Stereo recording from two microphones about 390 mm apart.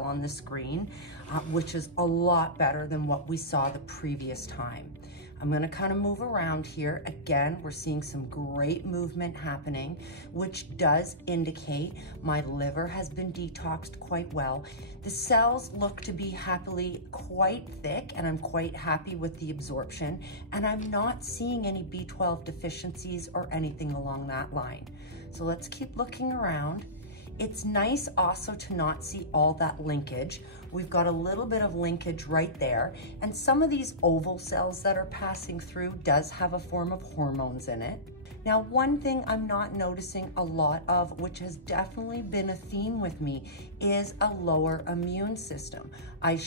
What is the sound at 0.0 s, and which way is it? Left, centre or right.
Speech, left.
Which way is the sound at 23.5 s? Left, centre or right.
Left.